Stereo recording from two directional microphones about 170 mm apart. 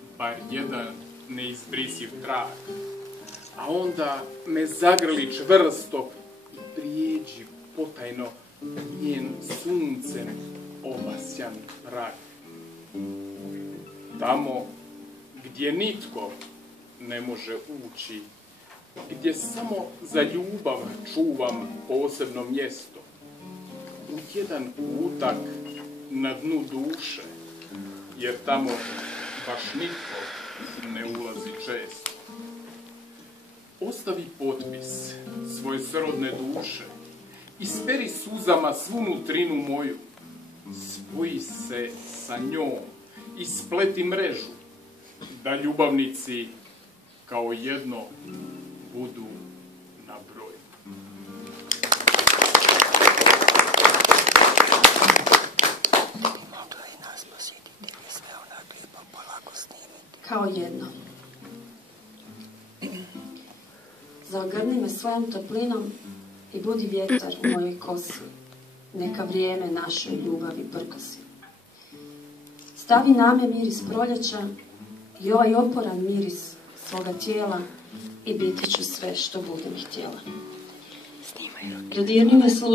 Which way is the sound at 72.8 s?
20° left (ahead or behind).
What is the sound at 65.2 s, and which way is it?
A woman's voice, 20° left (ahead or behind).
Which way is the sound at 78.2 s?
20° left (ahead or behind).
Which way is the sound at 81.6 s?
15° left (ahead or behind).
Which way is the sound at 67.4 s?
10° left (ahead or behind).